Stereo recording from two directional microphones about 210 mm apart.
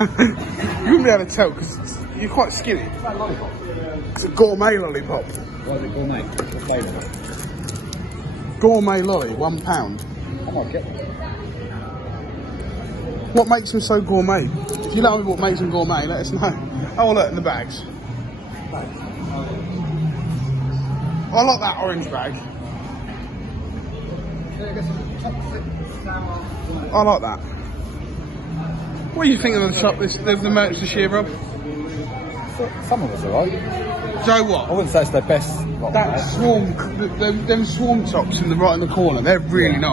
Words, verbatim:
You wouldn't be able to tell because you're quite skinny. It's like a lollipop. It's a gourmet lollipop. Why is it gourmet? What's the flavour? Gourmet lolly, one pound. I might get one. What makes them so gourmet? If you know what makes them gourmet, let us know. Oh, look, in the bags. Bags. I like that orange bag. I like that. What do you think of the shop, this, the, the merch this year, Rob? Some of us are right. Joe, what? I wouldn't say it's their best. That swarm, the, the, them swarm tops in the right in the corner, they're really yeah. nice.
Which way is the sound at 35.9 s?
20° left (ahead or behind).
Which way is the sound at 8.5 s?
15° left (ahead or behind).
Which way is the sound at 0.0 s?
15° left (ahead or behind).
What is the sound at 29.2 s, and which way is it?
A man's voice, 10° left (ahead or behind).